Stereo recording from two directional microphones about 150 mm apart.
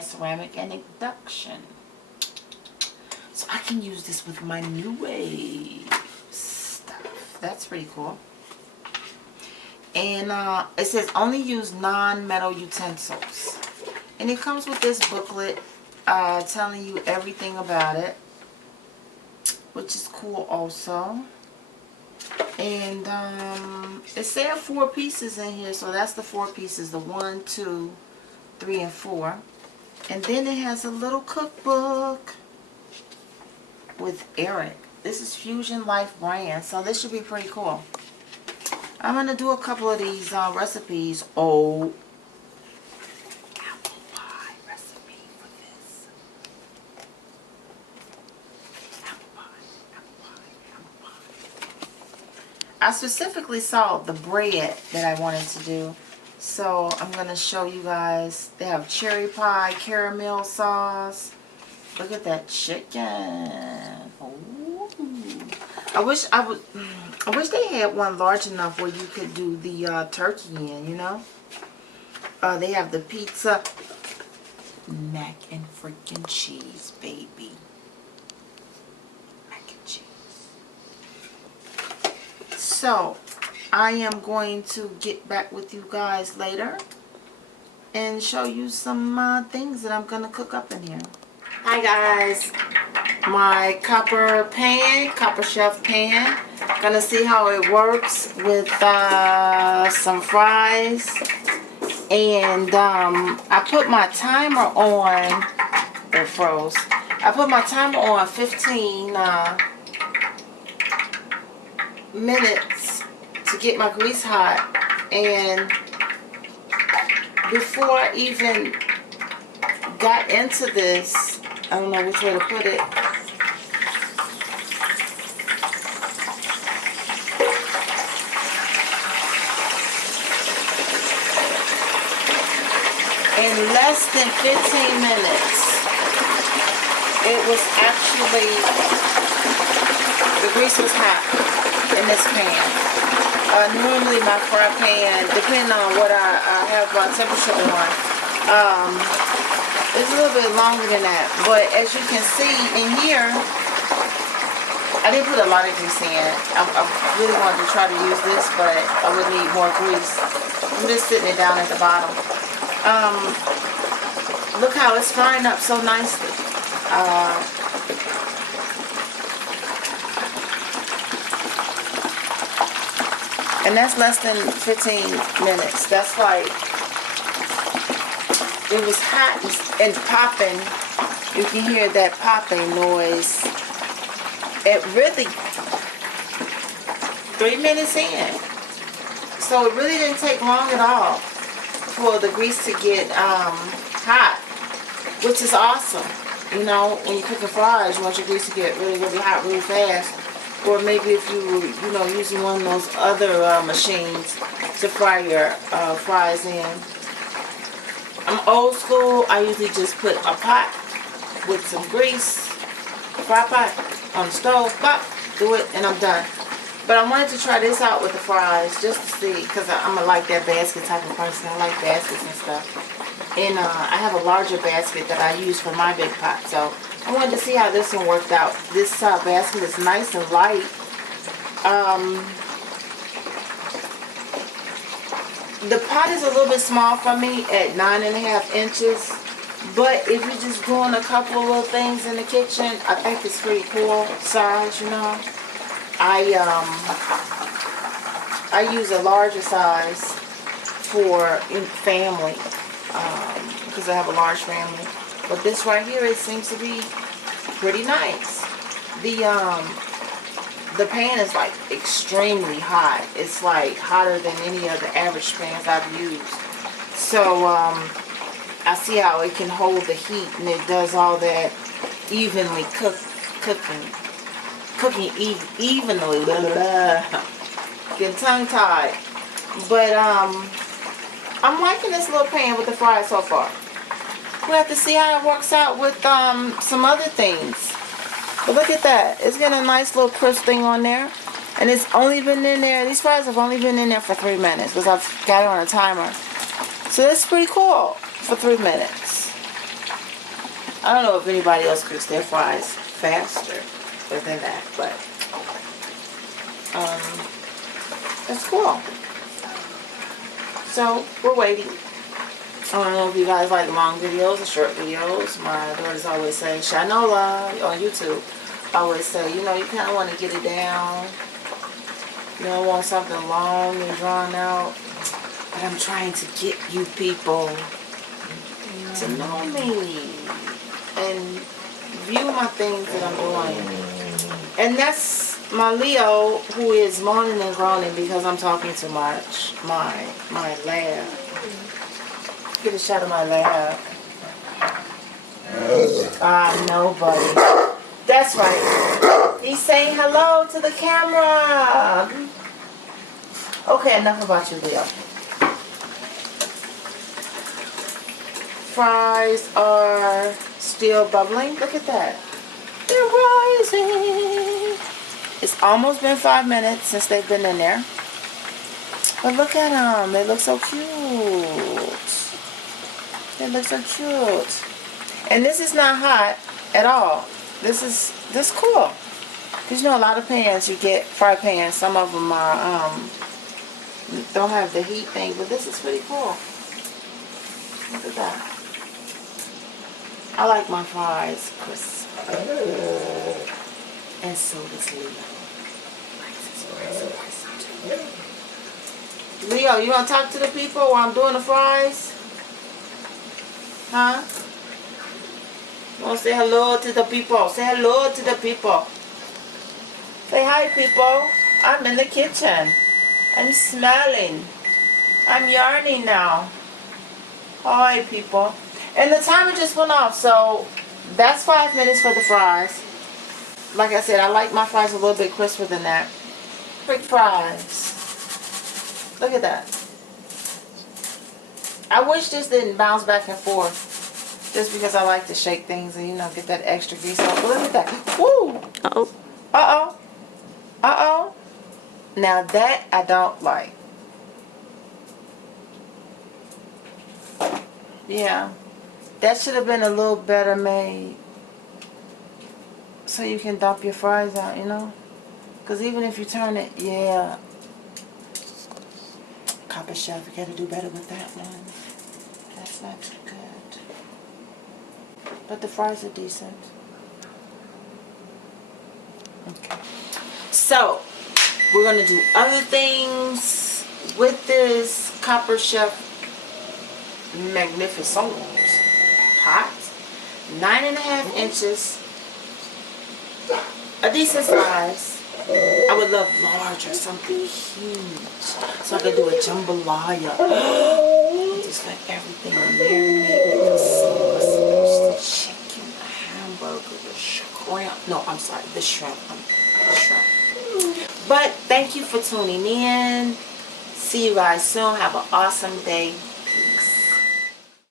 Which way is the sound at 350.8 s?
20° right (ahead or behind).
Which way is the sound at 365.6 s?
15° left (ahead or behind).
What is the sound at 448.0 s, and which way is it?
Speech, 15° left (ahead or behind).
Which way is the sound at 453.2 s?
15° left (ahead or behind).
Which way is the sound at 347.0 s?
15° right (ahead or behind).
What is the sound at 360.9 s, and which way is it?
A woman's voice, 20° right (ahead or behind).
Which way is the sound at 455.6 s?
15° left (ahead or behind).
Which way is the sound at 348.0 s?
15° right (ahead or behind).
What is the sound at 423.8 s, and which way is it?
A woman's voice, 15° right (ahead or behind).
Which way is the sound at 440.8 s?
15° left (ahead or behind).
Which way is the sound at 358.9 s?
15° right (ahead or behind).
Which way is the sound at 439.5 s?
15° left (ahead or behind).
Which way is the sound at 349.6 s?
20° right (ahead or behind).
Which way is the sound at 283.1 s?
10° right (ahead or behind).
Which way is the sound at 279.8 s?
20° right (ahead or behind).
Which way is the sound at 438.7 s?
Centre (ahead or behind).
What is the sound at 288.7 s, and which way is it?
Speech, 15° left (ahead or behind).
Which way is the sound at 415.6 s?
20° right (ahead or behind).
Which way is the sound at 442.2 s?
15° left (ahead or behind).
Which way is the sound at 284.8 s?
15° left (ahead or behind).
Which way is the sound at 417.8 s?
20° right (ahead or behind).